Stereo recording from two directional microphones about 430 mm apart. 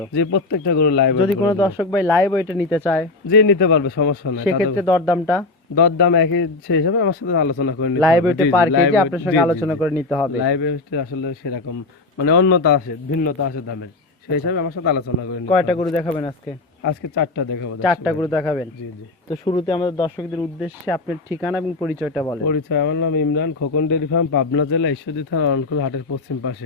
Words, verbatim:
যে প্রত্যেকটা গরু লাইভ। যদি কোনো দর্শক ভাই লাইভ ওইটা নিতে চায়, যে নিতে পারবে, সমস্যা নাই। সেক্ষেত্রে দরদামটা দরদাম একই, সেই হিসাবে আমার সাথে আলোচনা করে নিতে হবে। লাইভ ওইটা পার কেজি আপনার সঙ্গে আলোচনা করে নিতে হবে। লাইভ ওইটা আসলে সেরকম মানে অন্যতা আছে, ভিন্নতা আছে দামের, সেই হিসাবে আমার সাথে আলোচনা করে নিতে হবে। কয়টা গরু দেখাবেন আজকে? আজকে চারটা দেখাবো। চারটা গরু দেখাবেন? জি জি। তো শুরুতে আমাদের দর্শকদের উদ্দেশ্যে আপনার ঠিকানা এবং পরিচয়টা বলেন। পরিচয়, আমার নাম ইমরান, খোকন ডেইরি ফার্ম, পাবনা জেলা, ঈশ্বরদী থানা, রনকুল হাটের পশ্চিম পাশে।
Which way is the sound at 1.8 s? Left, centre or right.
Centre.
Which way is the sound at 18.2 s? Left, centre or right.
Centre.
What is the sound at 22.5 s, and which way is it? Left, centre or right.
A man's voice, left.